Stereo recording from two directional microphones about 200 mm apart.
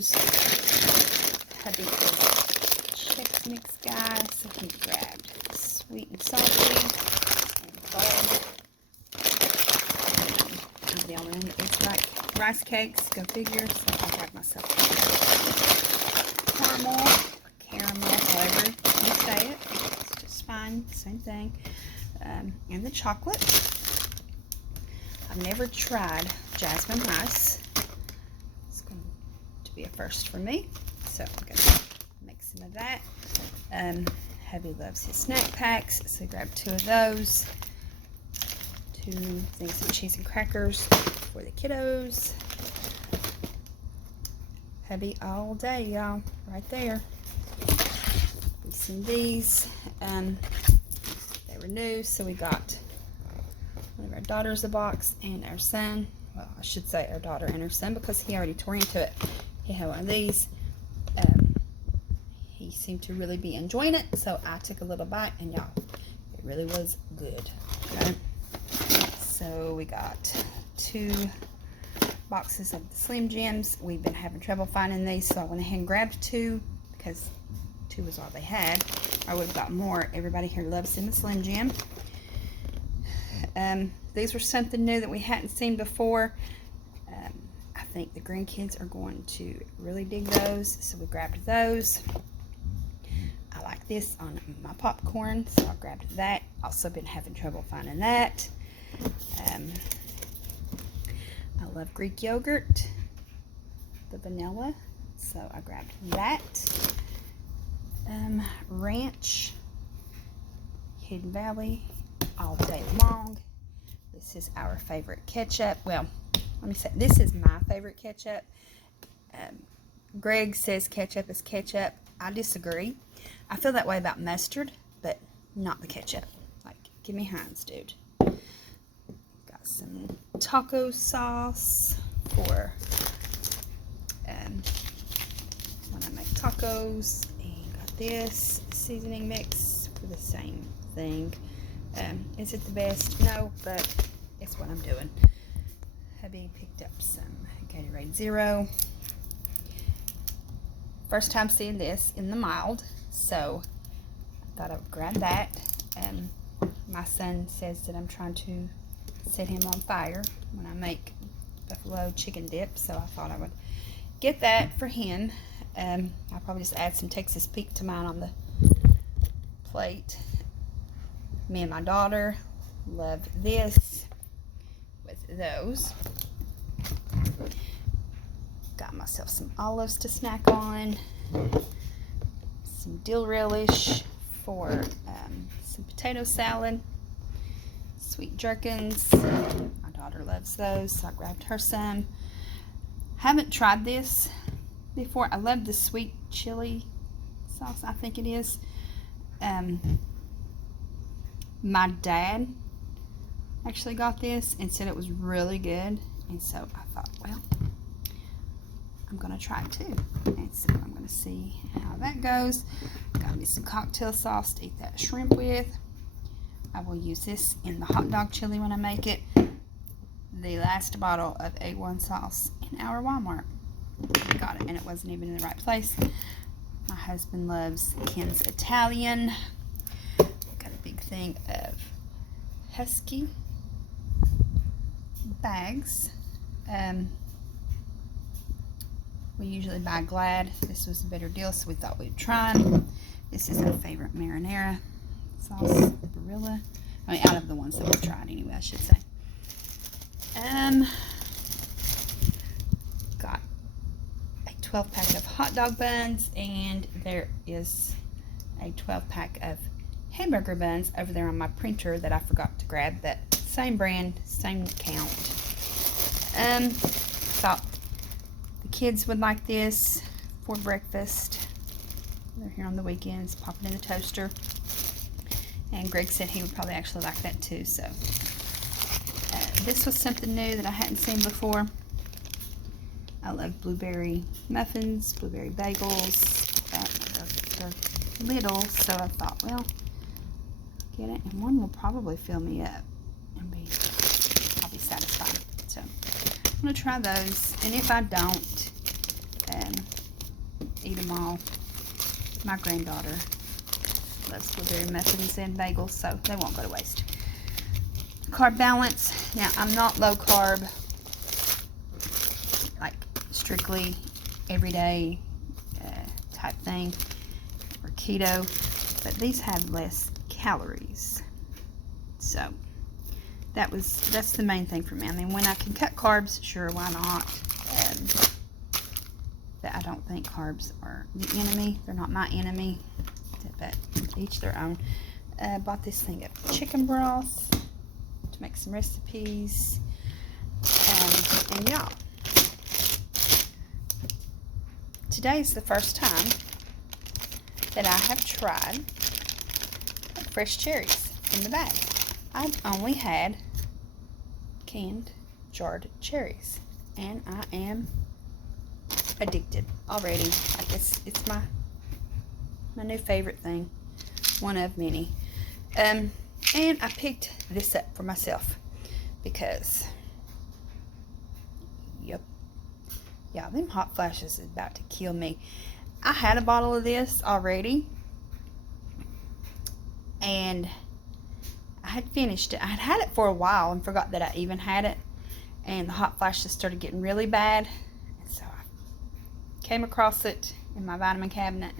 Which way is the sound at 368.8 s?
5° right (ahead or behind).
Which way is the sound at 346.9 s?
40° right (ahead or behind).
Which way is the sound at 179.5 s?
Centre (ahead or behind).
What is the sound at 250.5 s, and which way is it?
Speech, 5° right (ahead or behind).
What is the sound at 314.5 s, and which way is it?
Speech, 15° right (ahead or behind).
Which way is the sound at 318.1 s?
Centre (ahead or behind).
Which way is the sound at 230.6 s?
Centre (ahead or behind).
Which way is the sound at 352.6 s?
Centre (ahead or behind).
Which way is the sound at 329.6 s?
5° right (ahead or behind).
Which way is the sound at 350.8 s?
40° right (ahead or behind).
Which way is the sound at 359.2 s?
5° right (ahead or behind).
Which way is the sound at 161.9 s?
5° left (ahead or behind).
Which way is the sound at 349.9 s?
45° right (ahead or behind).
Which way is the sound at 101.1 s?
5° left (ahead or behind).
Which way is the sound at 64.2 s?
20° left (ahead or behind).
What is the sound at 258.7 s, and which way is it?
Speech, 5° left (ahead or behind).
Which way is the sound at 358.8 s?
25° right (ahead or behind).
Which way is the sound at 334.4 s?
5° right (ahead or behind).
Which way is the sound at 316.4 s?
10° right (ahead or behind).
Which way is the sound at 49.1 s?
15° left (ahead or behind).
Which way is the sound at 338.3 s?
5° right (ahead or behind).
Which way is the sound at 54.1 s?
15° left (ahead or behind).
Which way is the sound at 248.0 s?
5° right (ahead or behind).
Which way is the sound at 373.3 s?
Centre (ahead or behind).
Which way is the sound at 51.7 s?
15° left (ahead or behind).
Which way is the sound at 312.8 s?
5° right (ahead or behind).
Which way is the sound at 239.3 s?
Centre (ahead or behind).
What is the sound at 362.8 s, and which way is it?
A woman's voice, 5° right (ahead or behind).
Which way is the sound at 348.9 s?
40° right (ahead or behind).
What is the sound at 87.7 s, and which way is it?
A woman's voice, 10° left (ahead or behind).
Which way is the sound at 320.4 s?
Centre (ahead or behind).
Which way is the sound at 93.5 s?
10° left (ahead or behind).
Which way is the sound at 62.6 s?
15° right (ahead or behind).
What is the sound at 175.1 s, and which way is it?
Speech, centre (ahead or behind).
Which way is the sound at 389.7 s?
Centre (ahead or behind).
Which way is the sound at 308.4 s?
10° right (ahead or behind).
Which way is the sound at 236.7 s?
Centre (ahead or behind).